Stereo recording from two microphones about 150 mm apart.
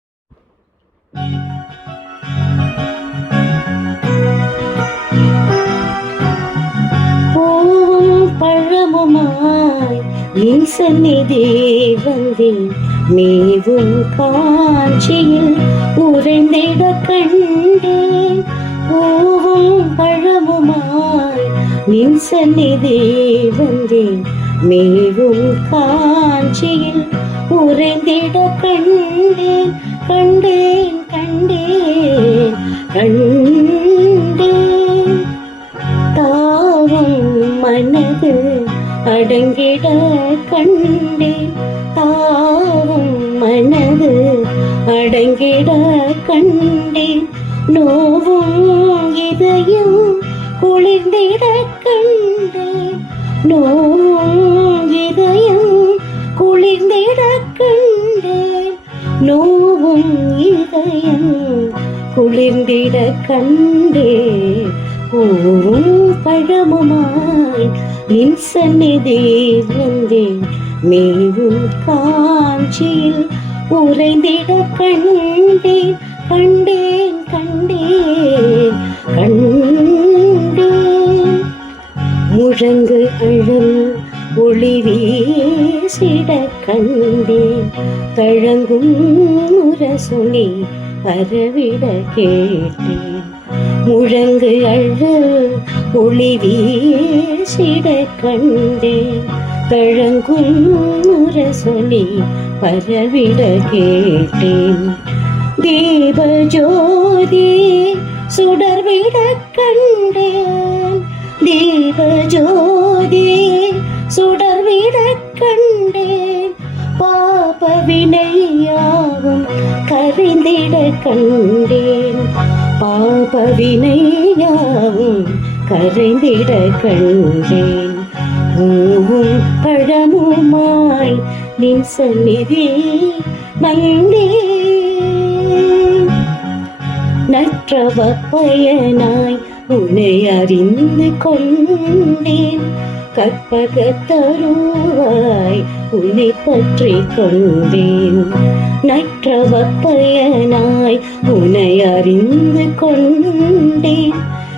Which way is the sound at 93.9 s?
50° left (ahead or behind).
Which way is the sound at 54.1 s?
45° left (ahead or behind).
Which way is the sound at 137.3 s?
50° left (ahead or behind).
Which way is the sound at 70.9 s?
50° left (ahead or behind).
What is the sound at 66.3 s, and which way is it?
Music, 45° left (ahead or behind).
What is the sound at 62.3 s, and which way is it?
Music, 45° left (ahead or behind).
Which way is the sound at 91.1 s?
45° left (ahead or behind).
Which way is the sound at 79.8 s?
50° left (ahead or behind).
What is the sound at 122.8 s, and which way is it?
Music, 50° left (ahead or behind).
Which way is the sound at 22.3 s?
45° left (ahead or behind).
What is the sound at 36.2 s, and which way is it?
Music, 45° left (ahead or behind).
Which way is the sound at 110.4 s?
50° left (ahead or behind).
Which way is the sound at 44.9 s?
50° left (ahead or behind).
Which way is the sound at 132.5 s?
45° left (ahead or behind).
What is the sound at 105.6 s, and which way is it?
Music, 50° left (ahead or behind).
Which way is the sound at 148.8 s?
50° left (ahead or behind).